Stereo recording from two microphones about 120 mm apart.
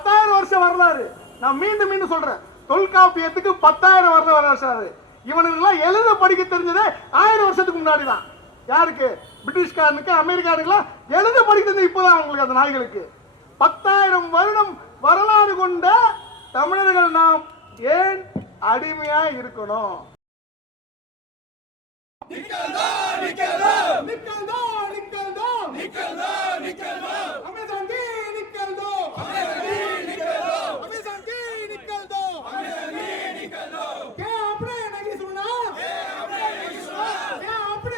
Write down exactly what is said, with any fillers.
பத்தாயிரம் வருஷம் வரலாறு. நான் மீண்டும் மீண்டும் சொல்றேன், தொல்காப்பியத்துக்கு பத்தாயிரம் வருஷம் வரலாறு. இவனுக்கு எல்லாம் எழுத படிக்க தெரிஞ்சதே ஆயிரம் வருஷத்துக்கு முன்னாடி தான். யாருக்கு? பிரிட்டிஷ்காரனுக்கு, அமெரிக்கானுக்குலாம் எழுத படிக்க தெரிஞ்சது இப்பதான் அவங்களுக்கு, அந்த நாய்களுக்கு. பத்தாயிரம் வருடம் வரலாறு கொண்ட தமிழர்கள் நாம் ஏன் அடிமையா இருக்கணும்?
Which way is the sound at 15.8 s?
60° left (ahead or behind).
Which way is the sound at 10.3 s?
25° left (ahead or behind).